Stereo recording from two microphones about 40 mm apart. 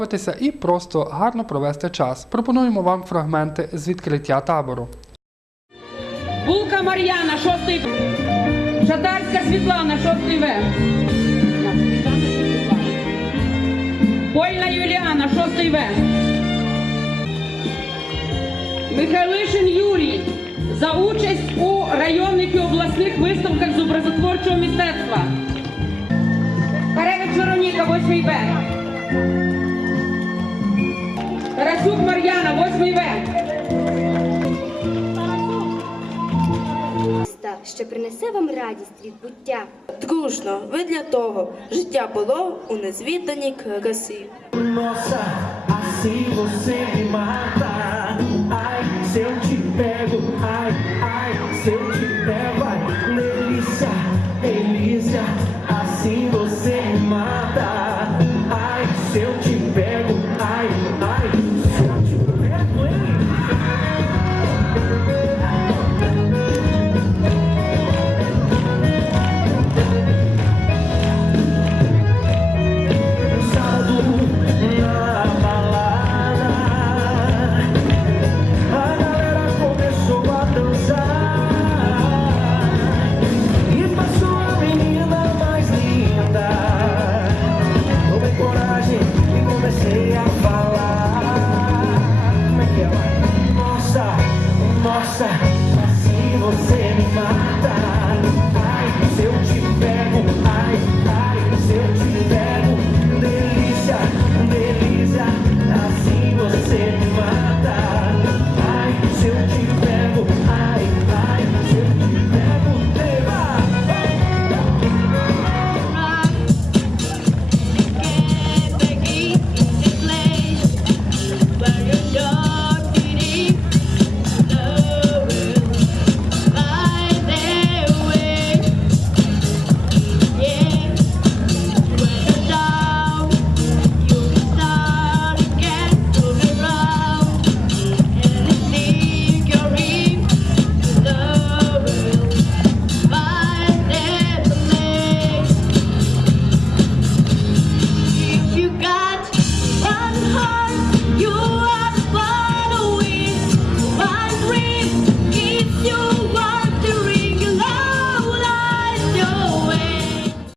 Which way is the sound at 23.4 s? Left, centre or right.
Centre.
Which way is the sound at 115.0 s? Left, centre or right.
Right.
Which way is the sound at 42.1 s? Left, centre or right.
Centre.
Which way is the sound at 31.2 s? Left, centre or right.
Centre.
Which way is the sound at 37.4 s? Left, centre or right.
Centre.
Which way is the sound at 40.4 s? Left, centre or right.
Centre.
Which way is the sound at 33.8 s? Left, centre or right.
Centre.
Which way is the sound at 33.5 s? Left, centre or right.
Right.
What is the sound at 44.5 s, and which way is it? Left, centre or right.
Speech, right.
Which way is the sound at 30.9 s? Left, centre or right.
Centre.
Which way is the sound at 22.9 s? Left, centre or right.
Centre.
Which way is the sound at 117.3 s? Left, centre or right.
Centre.